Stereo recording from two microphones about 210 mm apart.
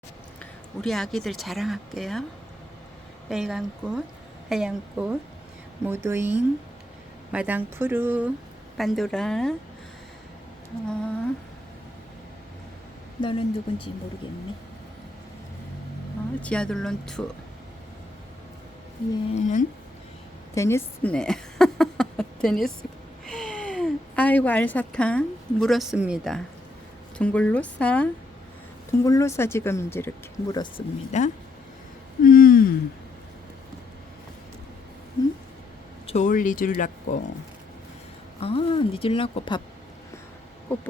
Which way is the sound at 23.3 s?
5° left (ahead or behind).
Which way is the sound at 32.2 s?
40° left (ahead or behind).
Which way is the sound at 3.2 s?
Centre (ahead or behind).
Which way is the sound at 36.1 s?
35° left (ahead or behind).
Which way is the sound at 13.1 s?
25° left (ahead or behind).